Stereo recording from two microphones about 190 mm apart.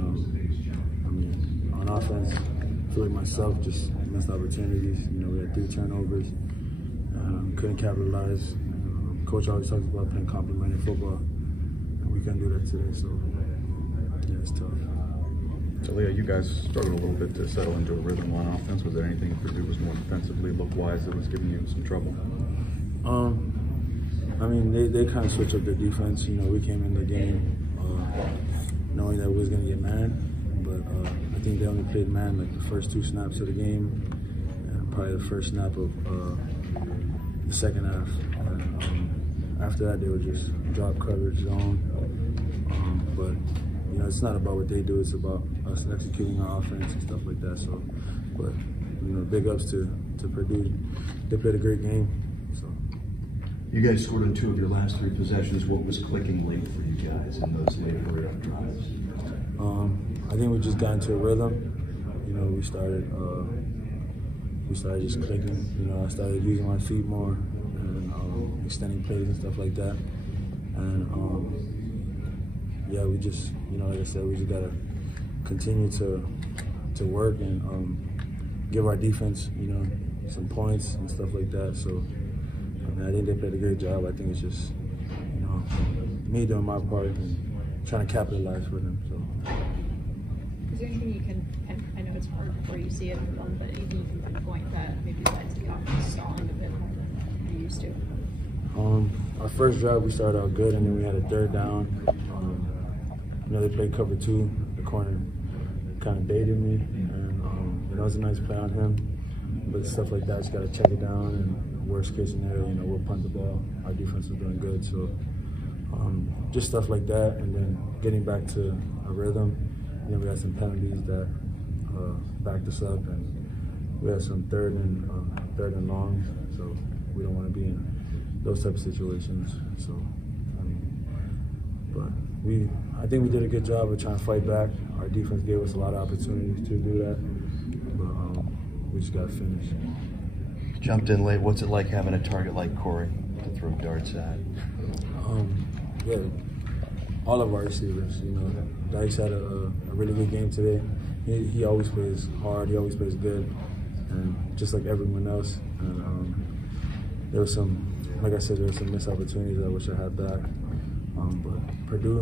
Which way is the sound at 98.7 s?
25° right (ahead or behind).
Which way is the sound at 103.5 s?
25° right (ahead or behind).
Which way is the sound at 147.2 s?
25° right (ahead or behind).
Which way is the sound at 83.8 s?
25° right (ahead or behind).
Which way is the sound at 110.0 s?
25° right (ahead or behind).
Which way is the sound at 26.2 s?
25° left (ahead or behind).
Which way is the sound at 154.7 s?
25° right (ahead or behind).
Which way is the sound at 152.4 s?
25° right (ahead or behind).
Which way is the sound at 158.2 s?
25° right (ahead or behind).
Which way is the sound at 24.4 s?
10° right (ahead or behind).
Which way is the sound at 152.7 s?
10° right (ahead or behind).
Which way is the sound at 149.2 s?
25° right (ahead or behind).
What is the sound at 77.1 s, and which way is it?
A man's voice, 25° right (ahead or behind).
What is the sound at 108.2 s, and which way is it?
A man's voice, 25° right (ahead or behind).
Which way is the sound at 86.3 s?
25° right (ahead or behind).